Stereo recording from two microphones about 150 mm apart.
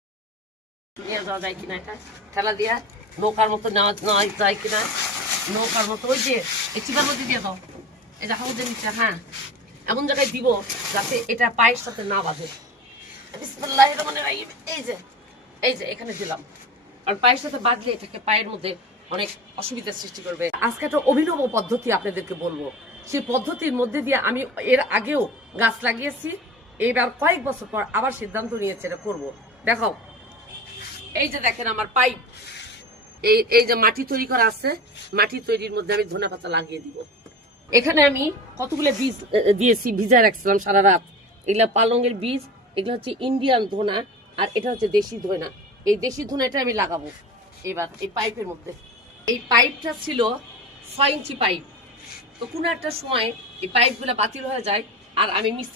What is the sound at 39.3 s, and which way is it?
A woman's voice, 40° right (ahead or behind).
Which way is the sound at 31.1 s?
70° right (ahead or behind).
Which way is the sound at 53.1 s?
40° right (ahead or behind).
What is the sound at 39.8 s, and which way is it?
A woman's voice, 65° right (ahead or behind).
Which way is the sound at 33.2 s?
90° right.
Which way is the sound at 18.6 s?
40° right (ahead or behind).